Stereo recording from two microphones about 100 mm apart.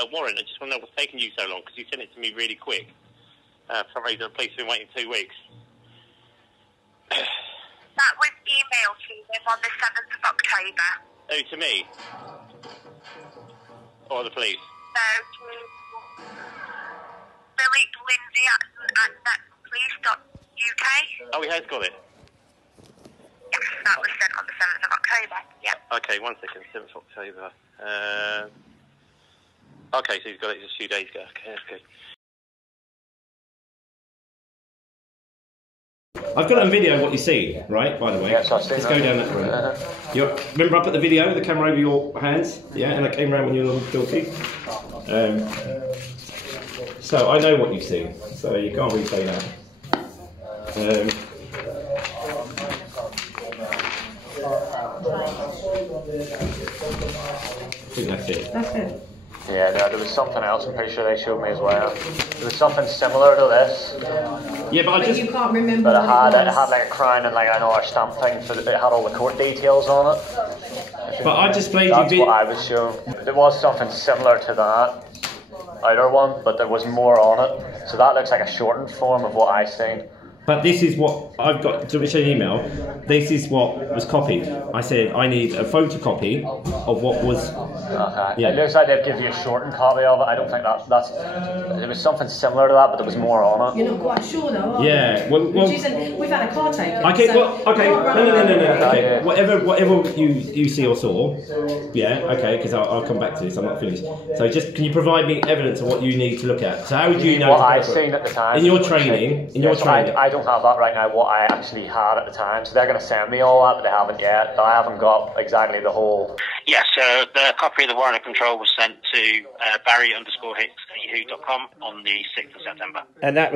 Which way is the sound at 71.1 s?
40° right (ahead or behind).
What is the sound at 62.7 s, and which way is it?
A man's voice, 40° right (ahead or behind).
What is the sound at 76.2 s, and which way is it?
Speech, 40° right (ahead or behind).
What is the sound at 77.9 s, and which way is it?
Speech, 40° right (ahead or behind).